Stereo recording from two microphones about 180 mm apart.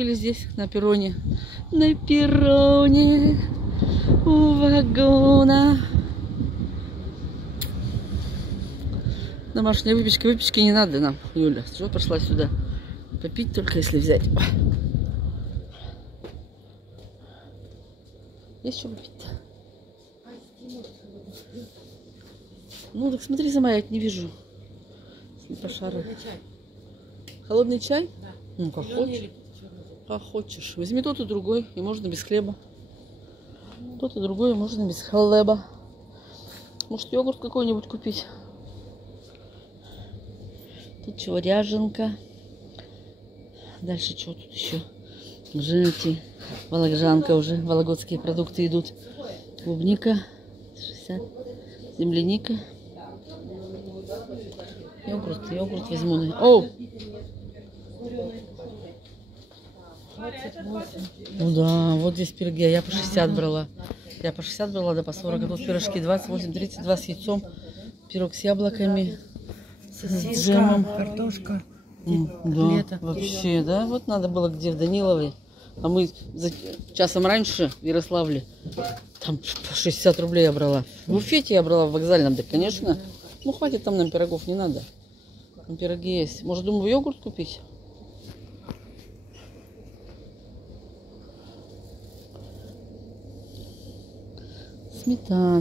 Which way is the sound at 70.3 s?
15° left (ahead or behind).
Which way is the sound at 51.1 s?
10° right (ahead or behind).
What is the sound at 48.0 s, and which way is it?
Speech, 10° right (ahead or behind).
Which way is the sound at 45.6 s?
20° right (ahead or behind).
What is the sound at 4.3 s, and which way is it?
Female singing, 15° right (ahead or behind).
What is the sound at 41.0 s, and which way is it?
Speech, 10° right (ahead or behind).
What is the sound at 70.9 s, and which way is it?
Speech, 60° right (ahead or behind).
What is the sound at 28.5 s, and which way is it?
Speech, 45° right (ahead or behind).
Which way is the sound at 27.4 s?
35° right (ahead or behind).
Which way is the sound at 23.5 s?
20° right (ahead or behind).